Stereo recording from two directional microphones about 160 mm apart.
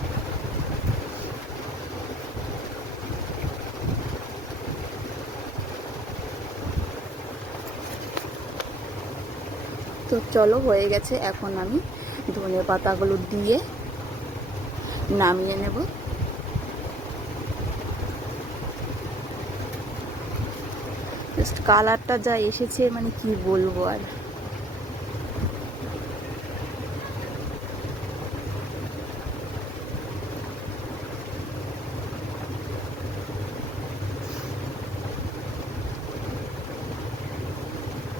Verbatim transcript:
তো চলো হয়ে গেছে, এখন আমি ধনে পাতাগুলো দিয়ে নামিয়ে নেব। জাস্ট কালারটা যা এসেছে মানে কি বলবো আর।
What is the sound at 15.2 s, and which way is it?
Speech, 15° right (ahead or behind).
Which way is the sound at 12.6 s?
15° right (ahead or behind).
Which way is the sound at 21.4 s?
20° right (ahead or behind).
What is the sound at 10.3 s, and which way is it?
Speech, 20° right (ahead or behind).